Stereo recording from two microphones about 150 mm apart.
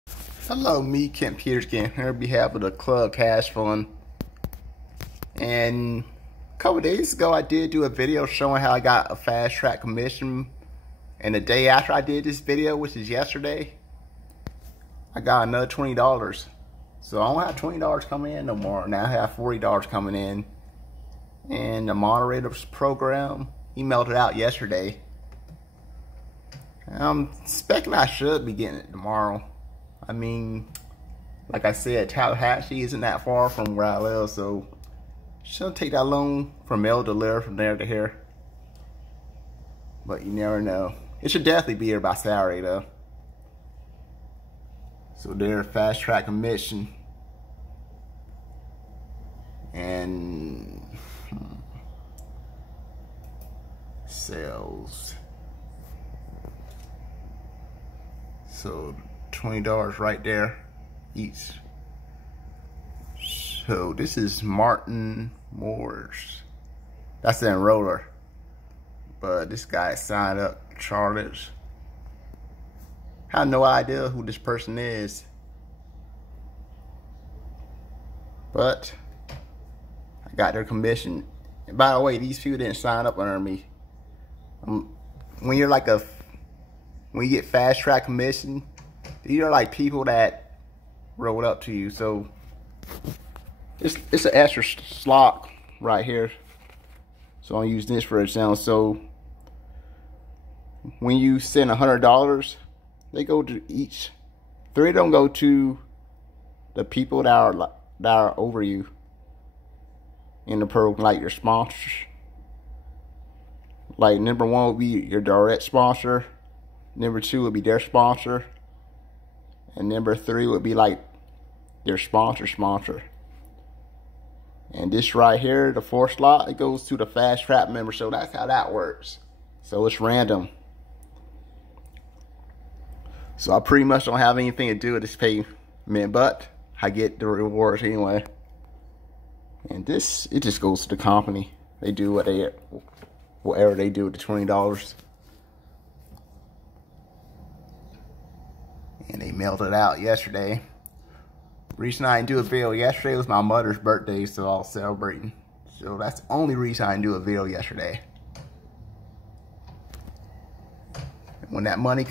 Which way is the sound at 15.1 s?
15° left (ahead or behind).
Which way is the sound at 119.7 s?
15° left (ahead or behind).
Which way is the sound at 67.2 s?
15° left (ahead or behind).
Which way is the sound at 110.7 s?
15° left (ahead or behind).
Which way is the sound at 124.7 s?
20° left (ahead or behind).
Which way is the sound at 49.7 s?
10° left (ahead or behind).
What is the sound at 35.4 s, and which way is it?
Speech, 10° left (ahead or behind).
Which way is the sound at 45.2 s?
10° left (ahead or behind).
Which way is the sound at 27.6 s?
10° left (ahead or behind).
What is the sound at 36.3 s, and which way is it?
Speech, 5° left (ahead or behind).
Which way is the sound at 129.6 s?
15° left (ahead or behind).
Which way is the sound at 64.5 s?
5° left (ahead or behind).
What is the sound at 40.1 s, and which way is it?
Speech, 5° left (ahead or behind).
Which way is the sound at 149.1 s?
20° left (ahead or behind).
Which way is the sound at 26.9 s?
15° left (ahead or behind).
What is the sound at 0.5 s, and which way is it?
A man's voice, 10° left (ahead or behind).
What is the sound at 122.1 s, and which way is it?
Speech, 15° left (ahead or behind).